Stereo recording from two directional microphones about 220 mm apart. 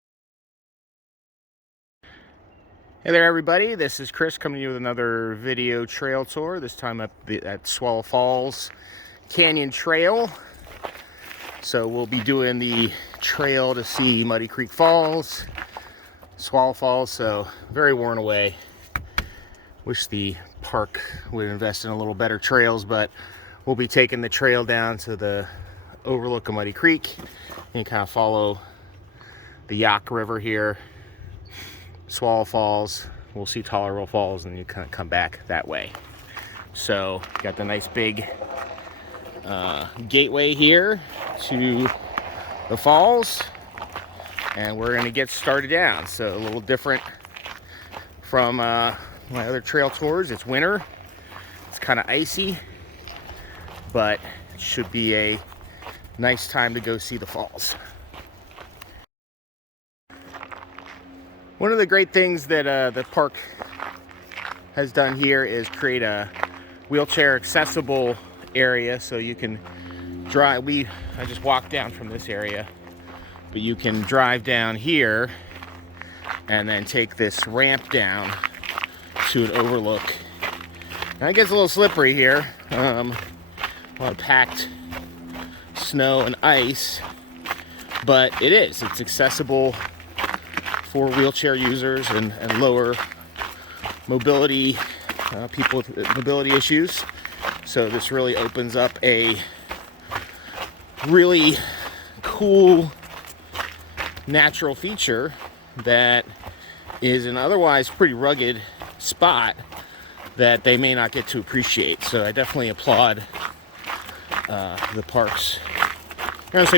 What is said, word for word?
Hey there everybody, this is Chris coming to you with another video trail tour, this time up the, at Swallow Falls Canyon Trail. So we'll be doing the trail to see Muddy Creek Falls, Swallow Falls, so very worn away. Wish the park would invest in a little better trails, but we'll be taking the trail down to the overlook of Muddy Creek and kind of follow the Yock River here. Swallow Falls, we'll see Tollerville Falls, and you kind of come back that way. So got the nice big uh, gateway here to the falls, and we're going to get started down. So a little different from uh, my other trail tours. It's winter, it's kind of icy, but it should be a nice time to go see the falls. One of the great things that uh, the park has done here is create a wheelchair accessible area, so you can drive. We I just walked down from this area, but you can drive down here and then take this ramp down to an overlook. Now it gets a little slippery here, um, a lot of packed snow and ice, but it is. It's accessible for wheelchair users and, and lower mobility, uh, people with mobility issues. So this really opens up a really cool natural feature that is an otherwise pretty rugged spot that they may not get to appreciate. So I definitely applaud uh, the parks. I'm gonna say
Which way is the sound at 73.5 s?
25° left (ahead or behind).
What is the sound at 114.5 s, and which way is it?
Speech, 20° left (ahead or behind).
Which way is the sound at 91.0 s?
20° left (ahead or behind).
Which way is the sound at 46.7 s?
15° left (ahead or behind).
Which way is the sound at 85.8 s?
25° left (ahead or behind).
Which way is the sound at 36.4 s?
10° left (ahead or behind).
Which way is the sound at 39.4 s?
25° left (ahead or behind).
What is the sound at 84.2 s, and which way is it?
Speech, 20° left (ahead or behind).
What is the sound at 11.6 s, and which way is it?
Speech, 15° left (ahead or behind).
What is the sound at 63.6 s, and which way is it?
Walk, centre (ahead or behind).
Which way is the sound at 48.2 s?
15° left (ahead or behind).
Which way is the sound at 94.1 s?
20° left (ahead or behind).